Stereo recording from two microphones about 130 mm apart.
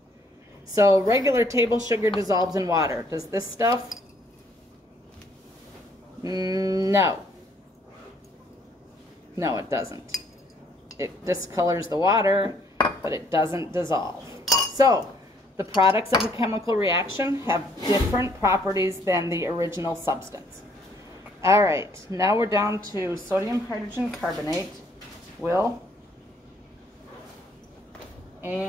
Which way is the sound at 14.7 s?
30° right (ahead or behind).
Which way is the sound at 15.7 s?
45° left (ahead or behind).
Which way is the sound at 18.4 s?
25° right (ahead or behind).